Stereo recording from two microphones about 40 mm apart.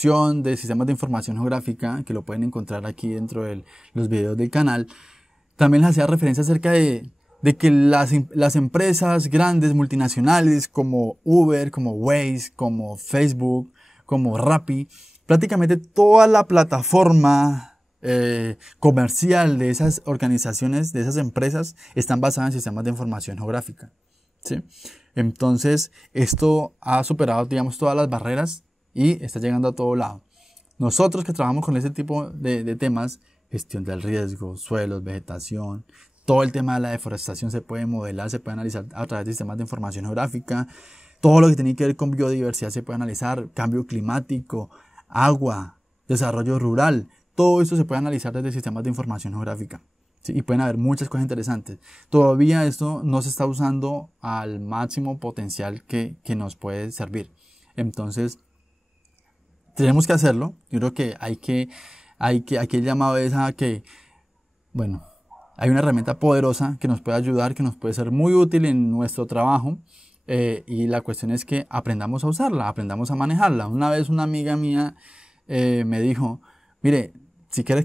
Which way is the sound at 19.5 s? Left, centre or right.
Centre.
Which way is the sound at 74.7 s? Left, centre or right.
Right.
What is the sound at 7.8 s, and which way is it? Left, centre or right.
Speech, right.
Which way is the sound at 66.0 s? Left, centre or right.
Right.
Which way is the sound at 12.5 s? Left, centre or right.
Centre.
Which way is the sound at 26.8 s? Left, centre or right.
Right.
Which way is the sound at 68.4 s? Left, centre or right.
Right.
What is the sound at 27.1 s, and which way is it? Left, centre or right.
Speech, centre.